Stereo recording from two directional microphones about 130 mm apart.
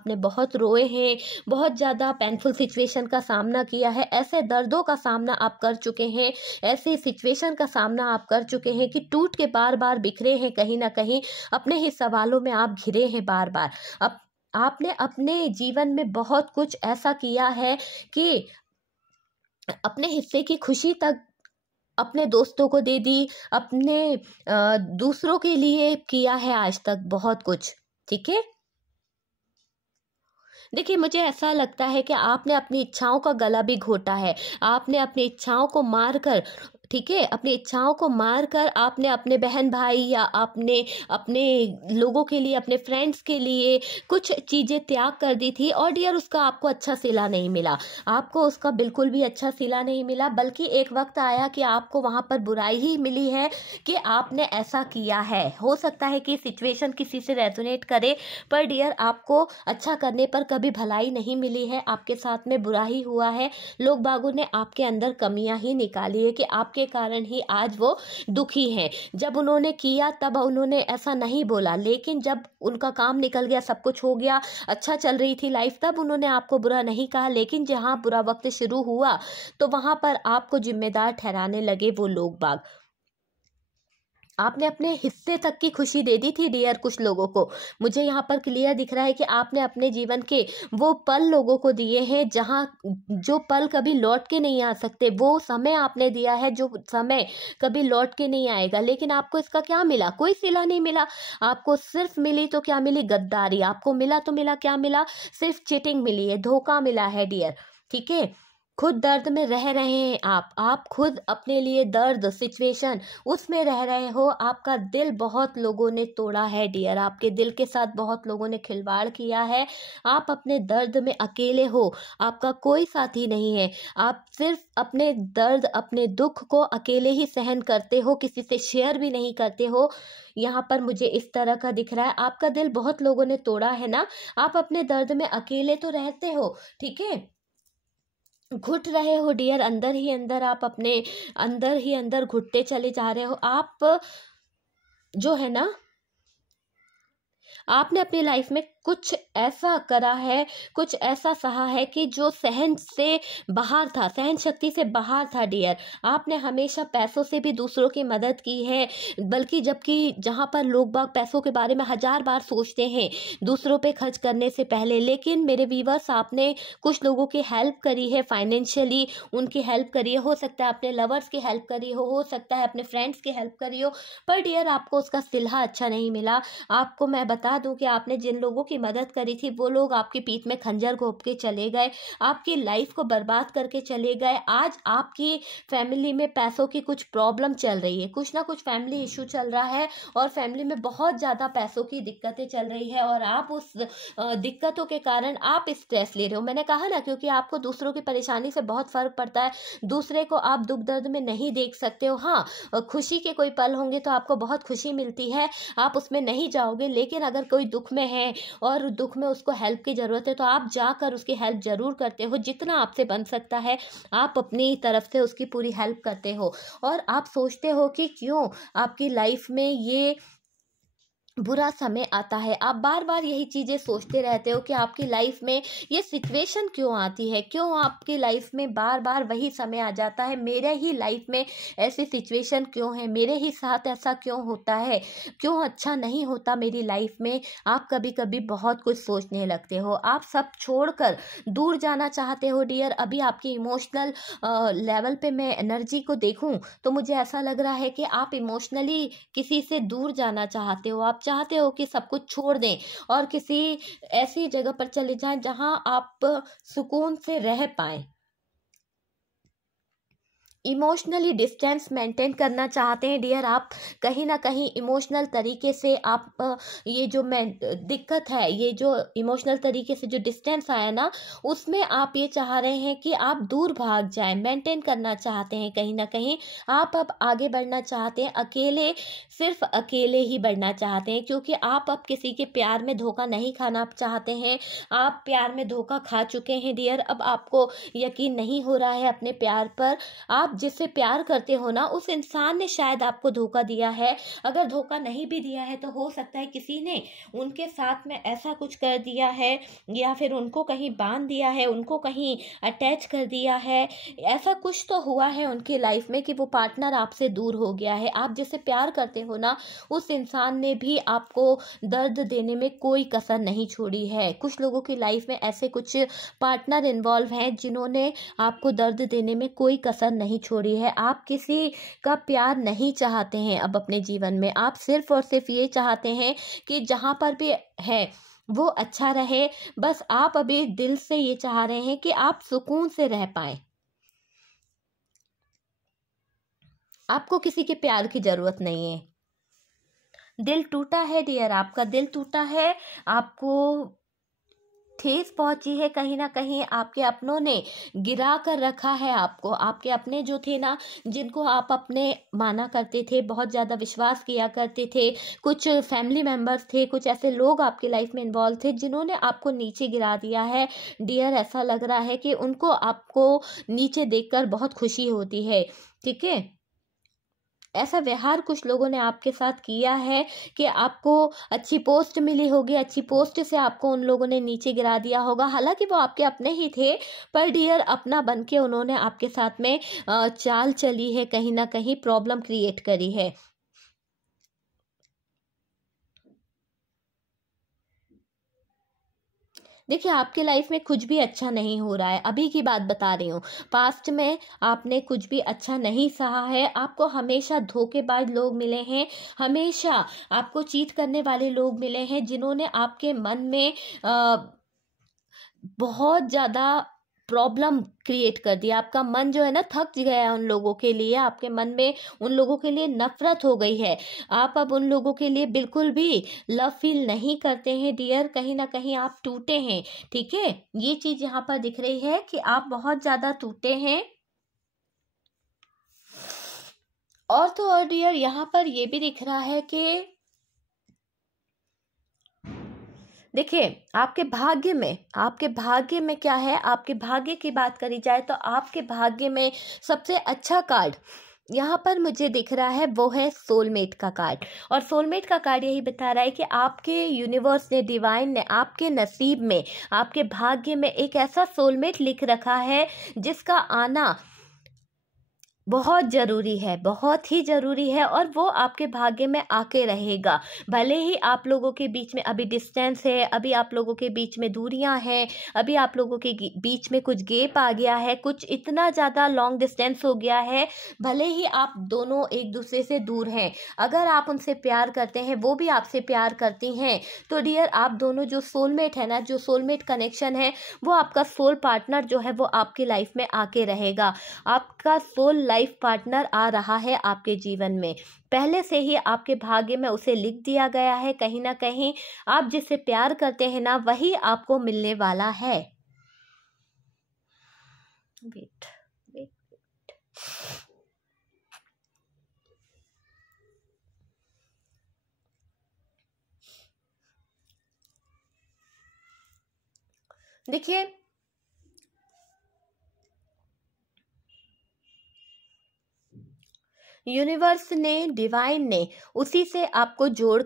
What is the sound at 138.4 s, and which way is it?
Speech, 35° right (ahead or behind).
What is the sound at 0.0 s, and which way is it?
A woman's voice, 35° right (ahead or behind).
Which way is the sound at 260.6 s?
30° right (ahead or behind).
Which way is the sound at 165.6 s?
40° right (ahead or behind).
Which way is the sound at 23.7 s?
30° right (ahead or behind).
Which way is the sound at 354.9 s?
40° right (ahead or behind).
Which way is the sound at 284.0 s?
30° right (ahead or behind).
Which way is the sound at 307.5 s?
40° right (ahead or behind).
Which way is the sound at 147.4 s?
45° right (ahead or behind).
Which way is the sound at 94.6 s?
35° right (ahead or behind).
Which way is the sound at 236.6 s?
30° right (ahead or behind).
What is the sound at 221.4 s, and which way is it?
A woman's voice, 30° right (ahead or behind).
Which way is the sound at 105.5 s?
35° right (ahead or behind).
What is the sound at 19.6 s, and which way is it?
A woman's voice, 40° right (ahead or behind).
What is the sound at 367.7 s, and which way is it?
Speech, 35° right (ahead or behind).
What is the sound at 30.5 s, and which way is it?
A woman's voice, 40° right (ahead or behind).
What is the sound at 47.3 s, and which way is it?
Speech, 35° right (ahead or behind).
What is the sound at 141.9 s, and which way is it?
A woman's voice, 45° right (ahead or behind).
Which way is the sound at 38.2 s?
45° right (ahead or behind).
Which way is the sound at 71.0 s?
35° right (ahead or behind).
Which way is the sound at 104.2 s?
50° right (ahead or behind).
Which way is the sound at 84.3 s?
30° right (ahead or behind).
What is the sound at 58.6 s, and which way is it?
Speech, 20° right (ahead or behind).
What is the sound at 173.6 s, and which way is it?
A woman's voice, 35° right (ahead or behind).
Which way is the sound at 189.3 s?
35° right (ahead or behind).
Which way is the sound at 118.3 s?
30° right (ahead or behind).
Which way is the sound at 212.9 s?
40° right (ahead or behind).